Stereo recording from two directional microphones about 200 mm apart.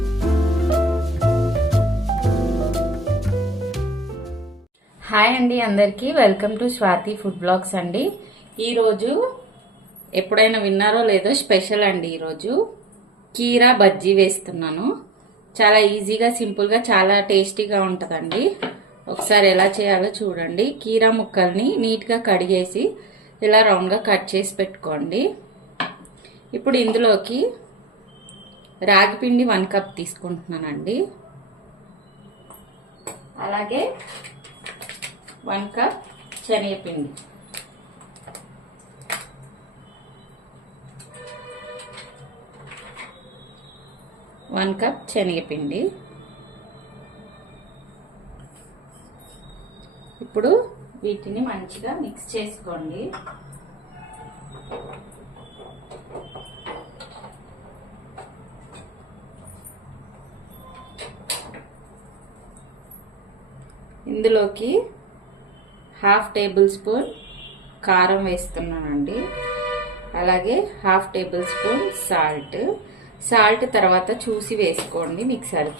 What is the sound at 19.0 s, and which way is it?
A woman's voice, 55° right (ahead or behind).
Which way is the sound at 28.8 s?
50° right (ahead or behind).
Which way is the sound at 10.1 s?
50° right (ahead or behind).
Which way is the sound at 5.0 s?
10° right (ahead or behind).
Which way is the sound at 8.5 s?
30° right (ahead or behind).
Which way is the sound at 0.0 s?
Centre (ahead or behind).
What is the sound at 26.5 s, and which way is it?
A woman's voice, 55° right (ahead or behind).